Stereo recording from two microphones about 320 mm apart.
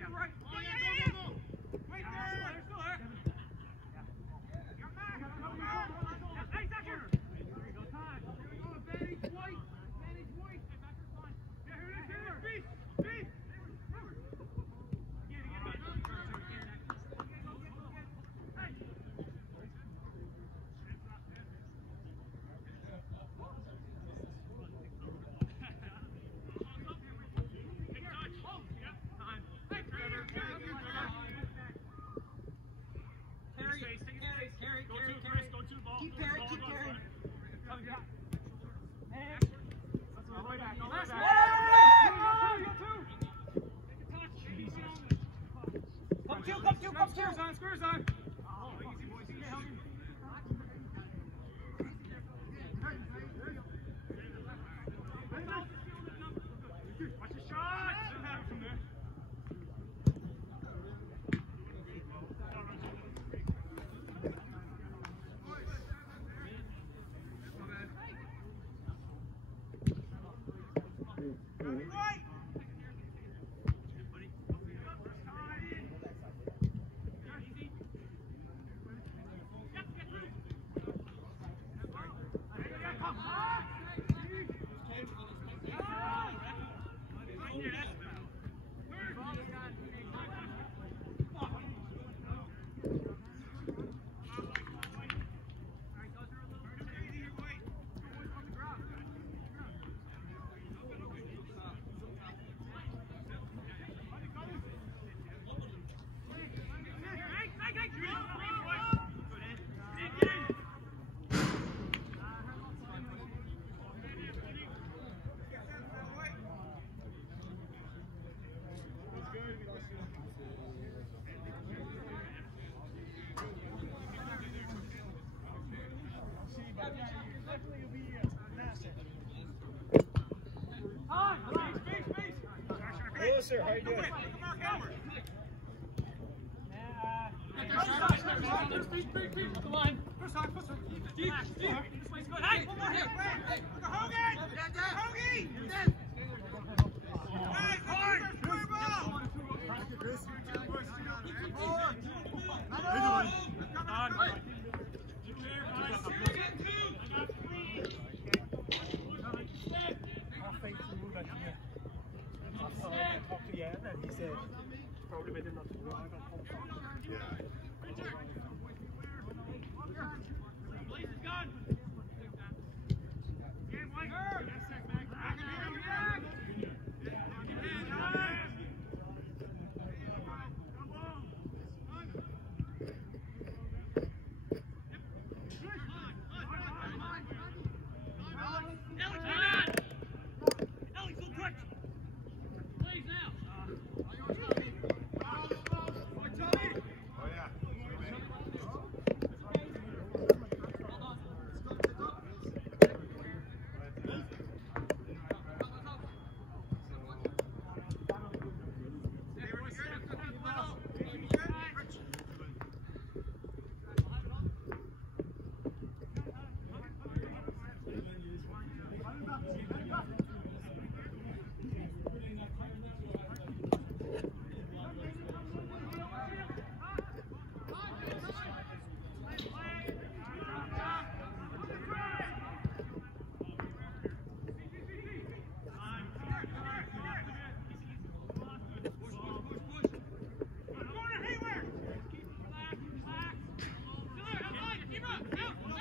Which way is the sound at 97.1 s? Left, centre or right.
Centre.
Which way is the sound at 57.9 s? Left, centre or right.
Centre.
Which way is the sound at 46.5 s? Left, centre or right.
Centre.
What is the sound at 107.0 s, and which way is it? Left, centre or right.
Hubbub, centre.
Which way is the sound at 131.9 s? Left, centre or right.
Centre.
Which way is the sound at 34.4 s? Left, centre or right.
Centre.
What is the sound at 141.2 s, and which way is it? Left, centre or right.
Speech, right.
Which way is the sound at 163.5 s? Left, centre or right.
Centre.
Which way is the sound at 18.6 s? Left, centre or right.
Centre.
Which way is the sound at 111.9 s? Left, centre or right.
Centre.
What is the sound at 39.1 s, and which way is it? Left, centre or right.
Basketball bounce, centre.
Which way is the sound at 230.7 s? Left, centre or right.
Centre.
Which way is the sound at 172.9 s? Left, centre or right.
Centre.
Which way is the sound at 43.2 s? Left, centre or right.
Centre.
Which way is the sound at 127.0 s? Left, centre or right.
Right.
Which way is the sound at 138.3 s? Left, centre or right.
Centre.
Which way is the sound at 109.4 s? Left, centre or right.
Centre.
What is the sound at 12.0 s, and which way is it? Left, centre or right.
Vehicle, centre.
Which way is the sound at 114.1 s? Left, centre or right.
Right.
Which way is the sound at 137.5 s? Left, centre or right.
Centre.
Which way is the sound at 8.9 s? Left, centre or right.
Centre.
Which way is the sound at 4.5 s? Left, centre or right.
Centre.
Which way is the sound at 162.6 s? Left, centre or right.
Centre.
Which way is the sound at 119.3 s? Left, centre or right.
Right.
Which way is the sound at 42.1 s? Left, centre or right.
Centre.